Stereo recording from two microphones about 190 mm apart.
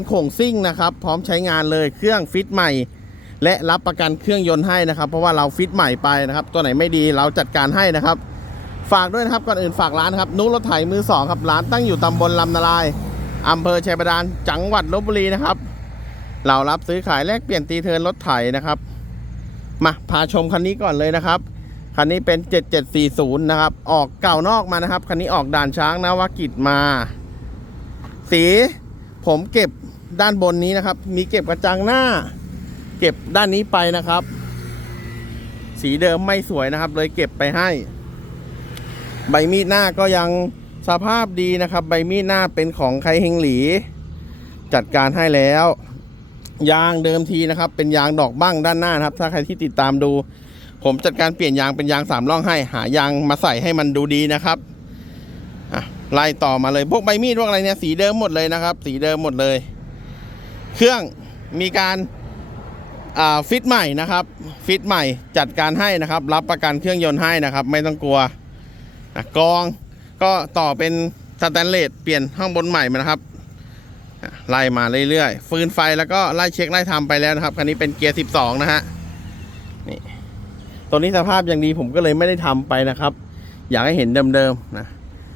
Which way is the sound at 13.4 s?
5° left (ahead or behind).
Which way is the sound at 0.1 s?
25° left (ahead or behind).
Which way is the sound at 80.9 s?
10° left (ahead or behind).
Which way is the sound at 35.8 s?
10° left (ahead or behind).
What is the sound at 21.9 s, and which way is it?
Speech, 10° left (ahead or behind).